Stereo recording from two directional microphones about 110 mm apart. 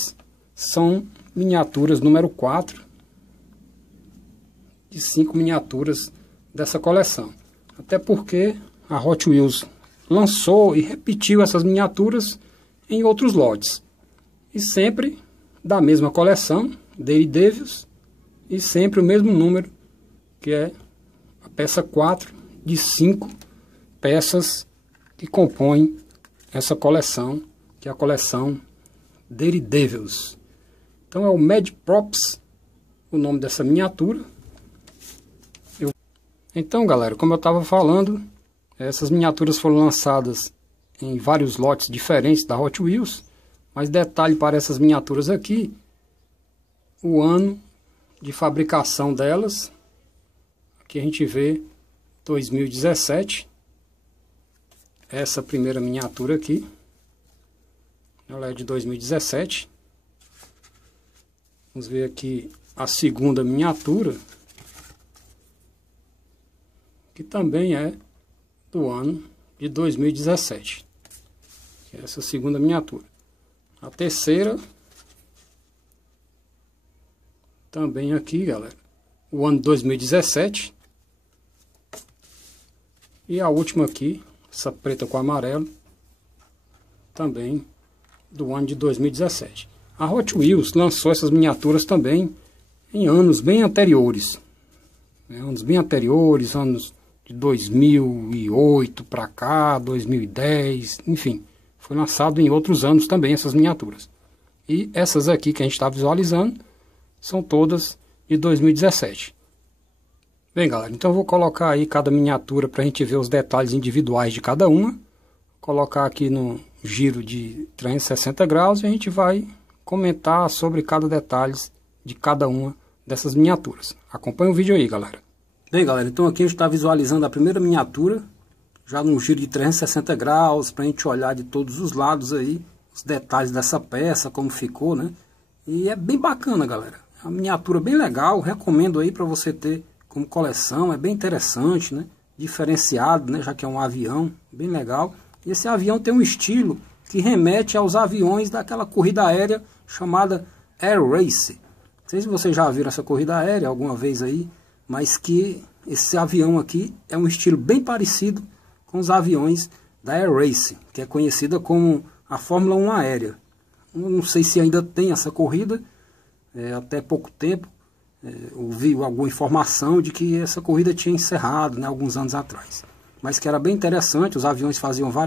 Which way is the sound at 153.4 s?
15° left (ahead or behind).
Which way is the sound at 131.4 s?
25° left (ahead or behind).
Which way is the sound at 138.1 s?
10° left (ahead or behind).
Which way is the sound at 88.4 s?
Centre (ahead or behind).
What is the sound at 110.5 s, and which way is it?
Speech, 5° left (ahead or behind).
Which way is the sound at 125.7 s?
20° left (ahead or behind).